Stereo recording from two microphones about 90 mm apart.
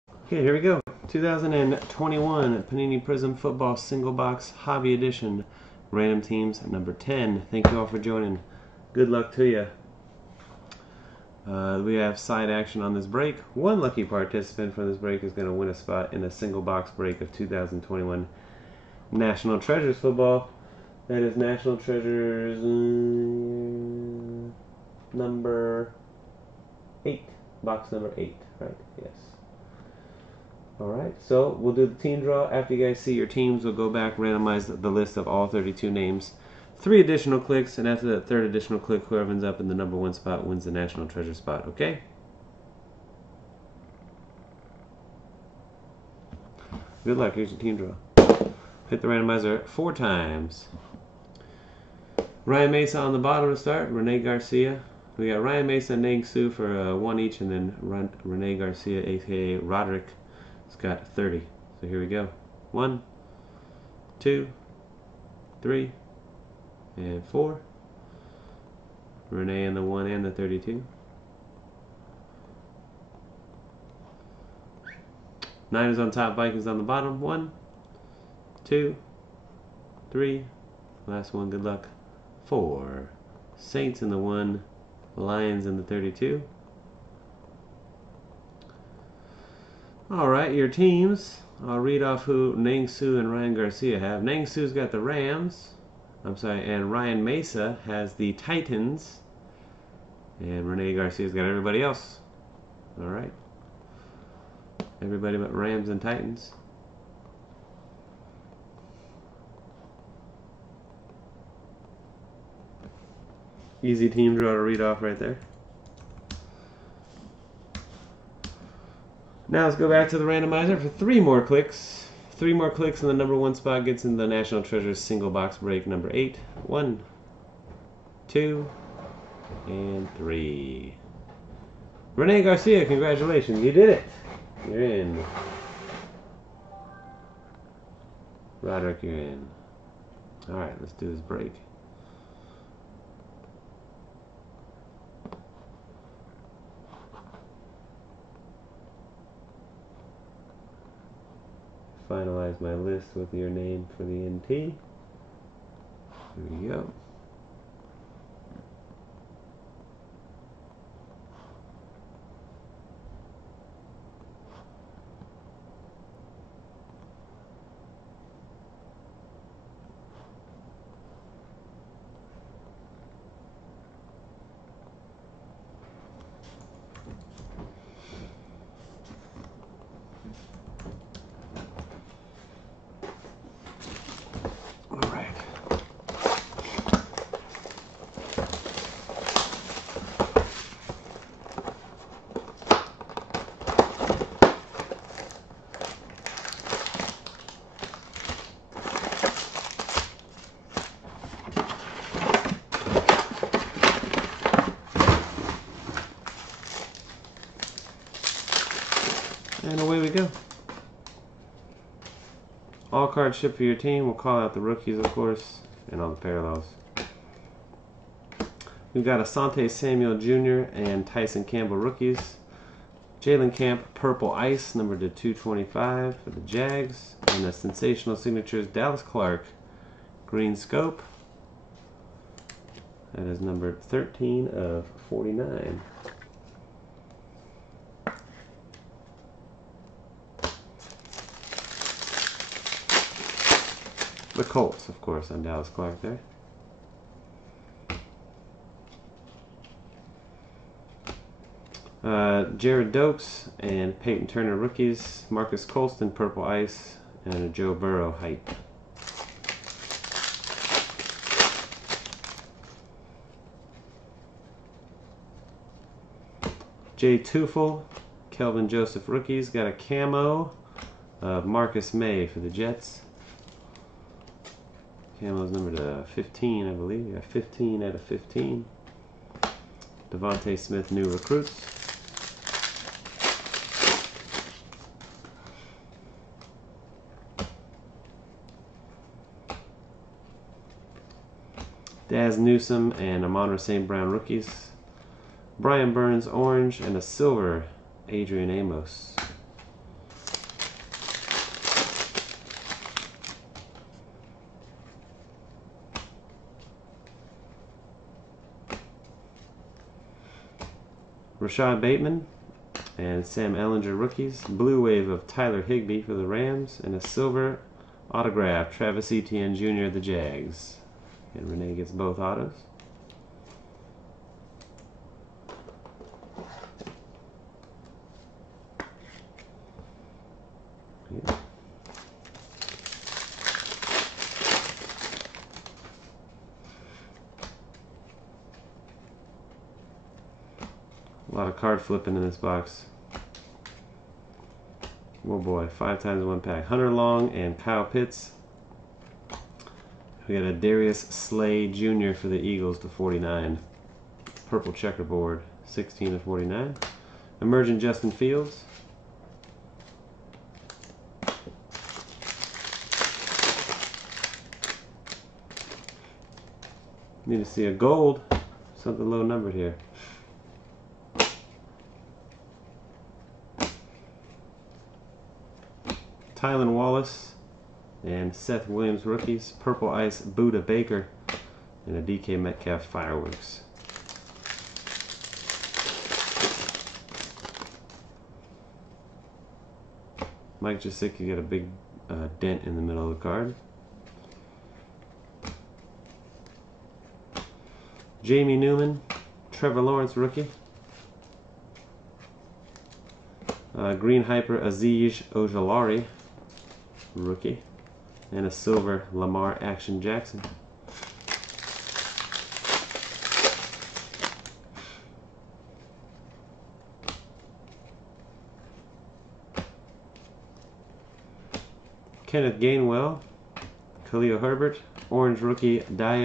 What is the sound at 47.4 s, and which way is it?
Speech, 5° left (ahead or behind).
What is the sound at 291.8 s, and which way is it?
Speech, 5° left (ahead or behind).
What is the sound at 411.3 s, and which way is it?
Crumpling, 25° left (ahead or behind).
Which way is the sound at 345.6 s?
5° left (ahead or behind).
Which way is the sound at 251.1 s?
20° left (ahead or behind).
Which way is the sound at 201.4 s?
Centre (ahead or behind).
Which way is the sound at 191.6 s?
25° left (ahead or behind).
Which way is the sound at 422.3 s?
5° left (ahead or behind).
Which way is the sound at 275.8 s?
5° left (ahead or behind).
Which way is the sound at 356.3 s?
10° left (ahead or behind).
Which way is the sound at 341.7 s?
10° left (ahead or behind).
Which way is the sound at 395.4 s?
20° left (ahead or behind).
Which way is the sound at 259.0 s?
35° left (ahead or behind).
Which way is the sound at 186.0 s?
30° left (ahead or behind).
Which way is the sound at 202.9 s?
Centre (ahead or behind).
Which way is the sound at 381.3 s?
20° left (ahead or behind).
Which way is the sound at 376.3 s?
10° left (ahead or behind).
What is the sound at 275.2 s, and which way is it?
Speech, 10° left (ahead or behind).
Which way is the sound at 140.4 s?
5° left (ahead or behind).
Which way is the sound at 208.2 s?
20° left (ahead or behind).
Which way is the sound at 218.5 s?
5° left (ahead or behind).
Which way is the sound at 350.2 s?
5° left (ahead or behind).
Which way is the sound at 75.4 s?
Centre (ahead or behind).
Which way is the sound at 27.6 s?
15° left (ahead or behind).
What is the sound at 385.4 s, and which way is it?
Crumpling, 20° left (ahead or behind).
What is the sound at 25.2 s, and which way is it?
Speech, 15° left (ahead or behind).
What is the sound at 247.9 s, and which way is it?
Finger snapping, 20° left (ahead or behind).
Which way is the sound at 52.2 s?
25° left (ahead or behind).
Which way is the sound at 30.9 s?
20° left (ahead or behind).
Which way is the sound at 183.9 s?
20° left (ahead or behind).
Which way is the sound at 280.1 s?
10° left (ahead or behind).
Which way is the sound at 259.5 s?
20° left (ahead or behind).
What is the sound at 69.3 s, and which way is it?
Speech, centre (ahead or behind).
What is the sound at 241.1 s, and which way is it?
Crumpling, 25° left (ahead or behind).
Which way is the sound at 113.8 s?
10° left (ahead or behind).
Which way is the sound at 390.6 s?
5° left (ahead or behind).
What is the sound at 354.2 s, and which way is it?
Speech, 15° left (ahead or behind).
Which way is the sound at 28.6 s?
30° left (ahead or behind).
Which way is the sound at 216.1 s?
5° left (ahead or behind).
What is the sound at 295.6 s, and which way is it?
Speech, 5° left (ahead or behind).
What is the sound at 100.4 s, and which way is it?
Speech, centre (ahead or behind).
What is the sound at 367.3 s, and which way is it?
Speech, 10° left (ahead or behind).